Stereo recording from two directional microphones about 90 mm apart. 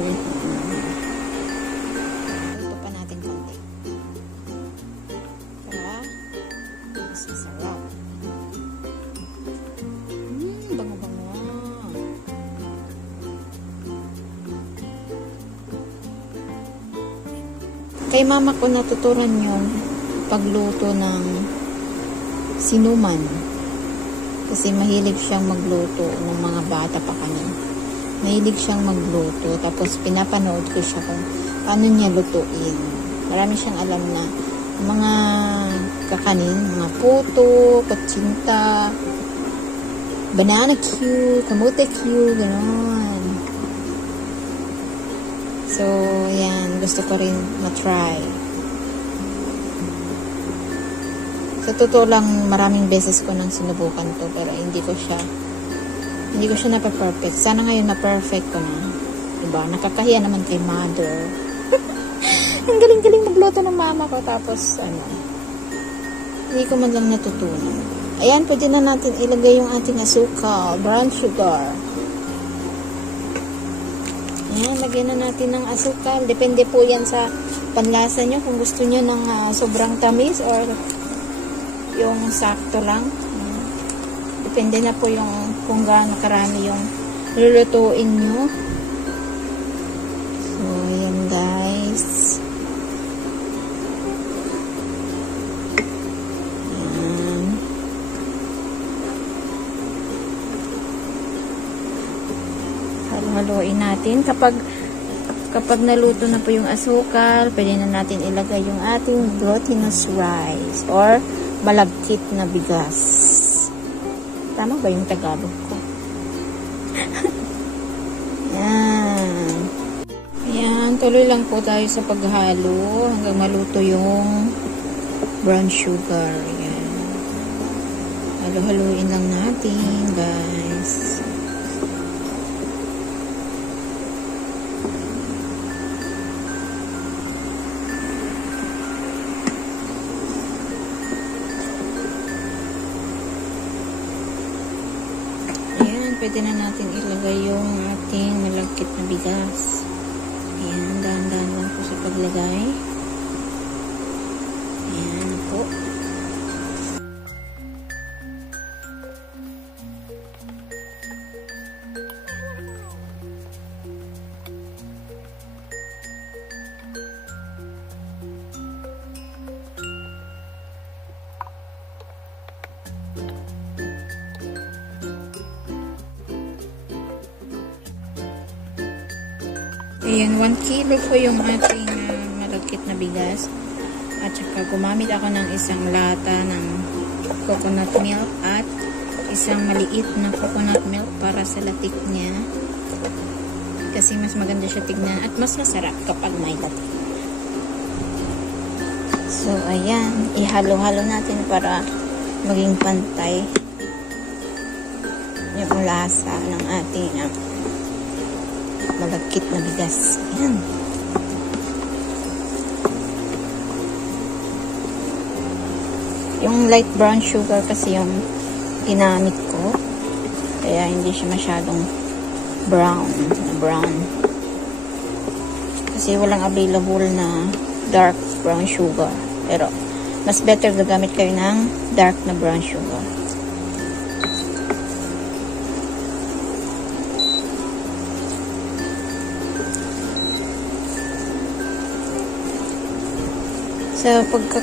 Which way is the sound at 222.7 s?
5° right (ahead or behind).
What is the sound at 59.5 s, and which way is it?
A woman's voice, 55° right (ahead or behind).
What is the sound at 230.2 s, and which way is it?
A woman's voice, 5° right (ahead or behind).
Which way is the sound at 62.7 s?
25° right (ahead or behind).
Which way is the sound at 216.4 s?
15° right (ahead or behind).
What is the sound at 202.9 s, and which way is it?
Speech, 20° right (ahead or behind).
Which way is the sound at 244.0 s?
5° right (ahead or behind).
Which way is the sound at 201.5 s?
15° right (ahead or behind).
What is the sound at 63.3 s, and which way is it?
Speech, 40° right (ahead or behind).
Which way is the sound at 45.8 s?
55° right (ahead or behind).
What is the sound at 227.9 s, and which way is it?
A woman's voice, 5° right (ahead or behind).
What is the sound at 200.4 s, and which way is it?
Speech, centre (ahead or behind).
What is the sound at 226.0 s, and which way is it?
A woman's voice, 5° right (ahead or behind).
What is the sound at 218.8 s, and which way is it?
Speech, centre (ahead or behind).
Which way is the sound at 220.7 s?
Centre (ahead or behind).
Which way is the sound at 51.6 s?
50° right (ahead or behind).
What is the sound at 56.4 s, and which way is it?
A woman's voice, 60° right (ahead or behind).